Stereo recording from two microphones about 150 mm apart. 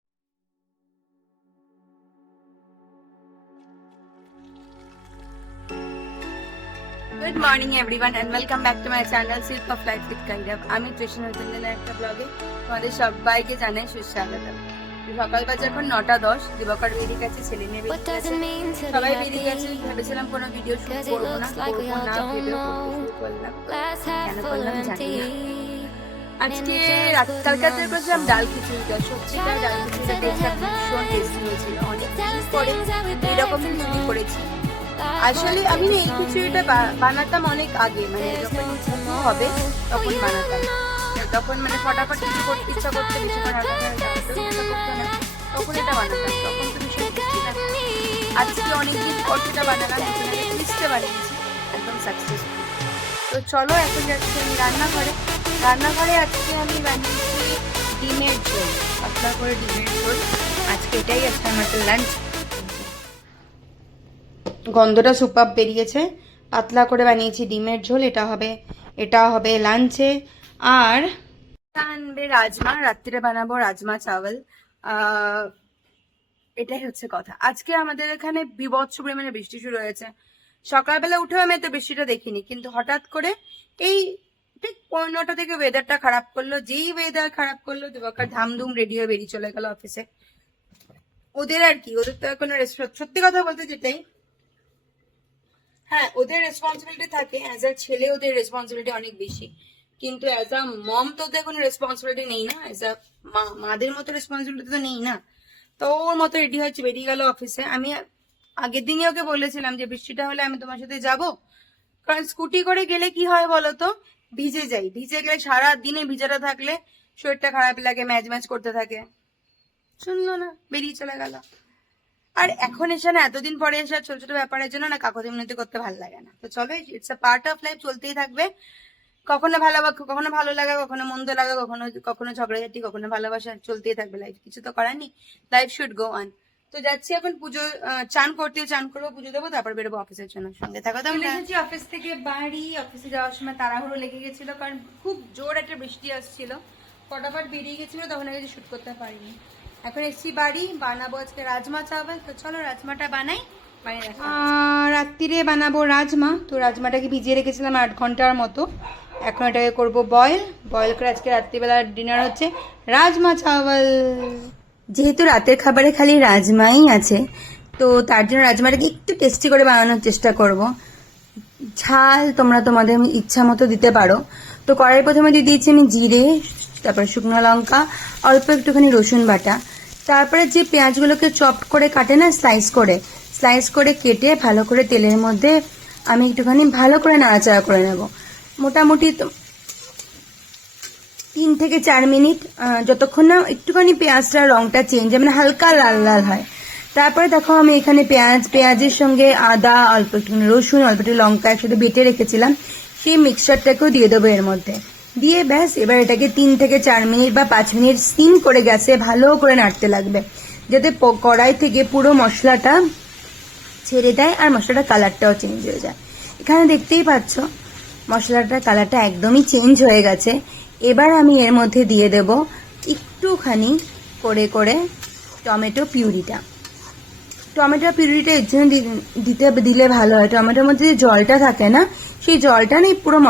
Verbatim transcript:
Good morning everyone and welcome back to my channel Silk of Life with Kairav. আমি তৃষ্ণা নতুন একটা ব্লগে তোমাদের সবাইকে জানাই সুস্বাগত। সকাল বাজে এখন নটা দশ, দিবাকর বেরিয়ে গেছে, ছেলে নিয়ে বেরিয়ে গেছে, সবাই বেরিয়ে গেছে। ভেবেছিলাম কোনো ভিডিও শুট করবো না, করবো না ভেবে শুট করলাম, কেন করলাম জানি না। আজকে কালকার করেছিলাম ডাল খিচুড়িটা, সত্যিটা ডাল খিচুড়িটা দেখলাম ভীষণ টেস্টি হয়েছিল, অনেক পরে এরকম খিচুড়ি করেছি। আসলে আমি এই খিচুড়িটা বানাতাম অনেক আগে, মানে যখন হবে তখন বানাতাম, তখন মানে ফটাফট কিছু করতে ইচ্ছা করতে বেশিক্ষণ তখন এটা বানাতাম, তখন তো ভীষণ টেস্টি লাগে। আজকে অনেকদিন পর সেটা বানালাম, মিষ্টি বানিয়েছি, একদম সাকসেসফুল। তো চলো এখন যাচ্ছি আমি রান্নাঘরে। রান্নাঘরে আজকে আমি বানিয়েছি ডিমের ঝোল, পাতলা করে ডিমের ঝোল। আজকে এটাই আছে আমাদের লাঞ্চ। গন্ধটা সুপার বেরিয়েছে, পাতলা করে বানিয়েছি ডিমের ঝোল, এটা হবে এটা হবে লাঞ্চে। আর আনবে রাজমা, রাত্রিরে বানাবো রাজমা চাওয়াল। আহ এটাই হচ্ছে কথা। আজকে আমাদের এখানে বিভৎস পরিমাণে বৃষ্টি শুরু হয়েছে। সকালবেলা উঠেও আমি এত বৃষ্টিটা দেখিনি, কিন্তু হঠাৎ করে এই ঠিক পনেরোটা থেকে ওয়েদারটা খারাপ করলো। যেই ওয়েদার খারাপ করলো দিবাকর ধামধুম রেডি হয়ে বেরিয়ে চলে গেল অফিসে। ওদের আর কি, ওদের তো এখন সত্যি কথা বলতে যেটাই, হ্যাঁ ওদের রেসপন্সিবিলিটি থাকে, অ্যাজ আ ছেলে ওদের রেসপন্সিবিলিটি অনেক বেশি, কিন্তু অ্যাজ আ মম তো ওদের কোনো রেসপন্সিবিলিটি নেই না, অ্যাজ আ মা মাদের মতো রেসপন্সিবিলিটি তো নেই না। তো ওর মতো রেডি হচ্ছে বেরিয়ে গেল অফিসে। আমি আগের দিনই ওকে বলেছিলাম যে বৃষ্টিটা হলে আমি তোমার সাথে যাব, কারণ স্কুটি করে গেলে কি হয় বলতো, ভিজে যাই, ভিজে গেলে সারা দিনে ভিজাটা থাকলে শরীরটা খারাপ লাগে, ম্যাচ ম্যাচ করতে থাকে। শুনলো না, বেরিয়ে চলে গেল। আর এখন এসে না, এতদিন পরে এসে ছোট ছোট ব্যাপারের জন্য না কাকতি মিনতি করতে ভালো লাগে না। তো চলো, it's a part of life, চলতেই থাকবে। কখনো ভালো কখনো ভালো লাগা, কখনো মন্দ লাগা, কখনো কখনো ঝগড়াঝাটি, কখনো ভালোবাসা, চলতেই থাকবে লাইফ, কিছু তো করার নেই, লাইফ শুড গো অন। তো যাচ্ছি এখন পুজো, চান করতে, চান করবো, পুজো দেবো, তারপর বেরোবো অফিসের জন্য। সঙ্গে থাকো। তো আমি এসেছি অফিস থেকে বাড়ি। অফিসে যাওয়ার সময় তাড়াহুড়ো লেগে গেছিল, কারণ খুব জোর একটা বৃষ্টি আসছিল, ফটাফট বেরিয়ে গেছিল, তখন আগে শুট করতে পারিনি। এখন এসছি বাড়ি, বানাবো আজকে রাজমা চাওয়াল। তো চলো রাজমাটা বানাই। রাত্রিরে বানাবো রাজমা। তো রাজমাটাকে ভিজিয়ে রেখেছিলাম আট ঘন্টার মতো, এখন এটাকে করবো বয়েল। বয়েল করে আজকে রাত্রিবেলার ডিনার হচ্ছে রাজমা চাওয়াল। যেহেতু রাতের খাবারে খালি রাজমাই আছে, তো তার জন্য রাজমাটাকে একটু টেস্টি করে বানানোর চেষ্টা করব। ঝাল তোমরা তোমাদের ইচ্ছা মতো দিতে পারো। তো কড়াই প্রথমে দিয়ে দিয়েছি আমি জিরে, তারপরে শুকনো লঙ্কা, অল্প একটুখানি রসুন বাটা, তারপরে যে পেঁয়াজগুলোকে চপ করে কাটে না, স্লাইস করে স্লাইস করে কেটে ভালো করে তেলের মধ্যে আমি একটুখানি ভালো করে নাড়াচাড়া করে নেব। মোটামুটি তিন থেকে চার মিনিট, যতক্ষণ না একটুখানি পেঁয়াজটার রংটা চেঞ্জ হয়, মানে হালকা লাল লাল হয়। তারপরে দেখো আমি এখানে পেঁয়াজ পেঁয়াজের সঙ্গে আদা, অল্প একটুখানি রসুন, অল্প একটু লঙ্কা একসাথে বেটে রেখেছিলাম, সেই মিক্সচারটাকেও দিয়ে দেবো এর মধ্যে। দিয়ে ব্যাস এবার এটাকে তিন থেকে চার মিনিট বা পাঁচ মিনিট সিম করে গ্যাসে ভালো করে নাড়তে লাগবে, যাতে কড়াই থেকে পুরো মশলাটা ছেড়ে দেয় আর মশলাটার কালারটাও চেঞ্জ হয়ে যায়। এখানে দেখতেই পাচ্ছ মশলাটার কালারটা একদমই চেঞ্জ হয়ে গেছে। এবার আমি এর মধ্যে দিয়ে দেব একটুখানি করে করে টমেটো পিউরিটা। টমেটো পিউরিটা এর জন্য দিতে দিলে ভালো হয়, টমেটোর মধ্যে যে জলটা থাকে না, সেই জলটা নেই পুরো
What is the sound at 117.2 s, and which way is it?
Speech, 15° left (ahead or behind).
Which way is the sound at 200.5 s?
15° left (ahead or behind).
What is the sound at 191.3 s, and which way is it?
Speech, 20° left (ahead or behind).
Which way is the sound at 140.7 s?
Centre (ahead or behind).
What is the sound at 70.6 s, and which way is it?
Speech, 15° left (ahead or behind).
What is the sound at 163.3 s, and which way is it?
A woman's voice, 20° left (ahead or behind).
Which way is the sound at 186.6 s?
25° left (ahead or behind).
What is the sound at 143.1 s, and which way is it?
A woman's voice, 15° left (ahead or behind).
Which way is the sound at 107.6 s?
25° left (ahead or behind).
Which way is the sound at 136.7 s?
20° left (ahead or behind).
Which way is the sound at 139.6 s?
5° left (ahead or behind).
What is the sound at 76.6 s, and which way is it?
A man's voice, 15° left (ahead or behind).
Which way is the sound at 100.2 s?
30° left (ahead or behind).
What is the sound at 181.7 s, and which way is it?
A woman's voice, 20° left (ahead or behind).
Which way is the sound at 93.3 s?
20° left (ahead or behind).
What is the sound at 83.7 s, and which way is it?
A man's voice, 20° left (ahead or behind).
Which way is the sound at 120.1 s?
5° left (ahead or behind).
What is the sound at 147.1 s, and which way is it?
A woman's voice, 25° left (ahead or behind).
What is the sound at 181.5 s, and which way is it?
Speech, centre (ahead or behind).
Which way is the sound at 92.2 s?
25° left (ahead or behind).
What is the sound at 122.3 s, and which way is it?
Speech, 15° left (ahead or behind).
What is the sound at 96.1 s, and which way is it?
Speech, 30° left (ahead or behind).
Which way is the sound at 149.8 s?
20° left (ahead or behind).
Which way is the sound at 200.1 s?
5° left (ahead or behind).